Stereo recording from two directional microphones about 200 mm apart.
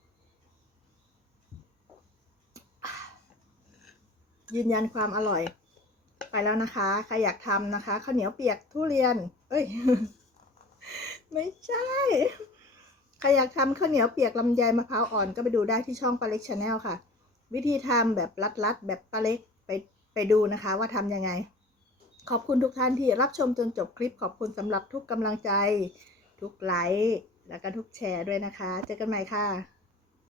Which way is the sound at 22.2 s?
15° right (ahead or behind).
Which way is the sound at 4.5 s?
15° right (ahead or behind).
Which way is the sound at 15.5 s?
15° right (ahead or behind).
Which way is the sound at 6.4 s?
15° right (ahead or behind).